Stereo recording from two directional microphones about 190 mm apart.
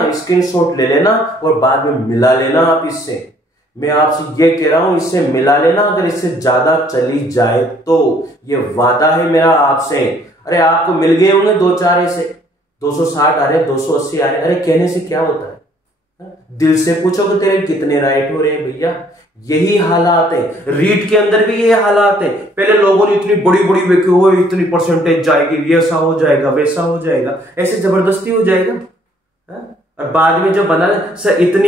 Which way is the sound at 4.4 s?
20° left (ahead or behind).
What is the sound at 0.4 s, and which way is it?
Speech, 20° left (ahead or behind).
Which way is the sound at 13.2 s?
15° left (ahead or behind).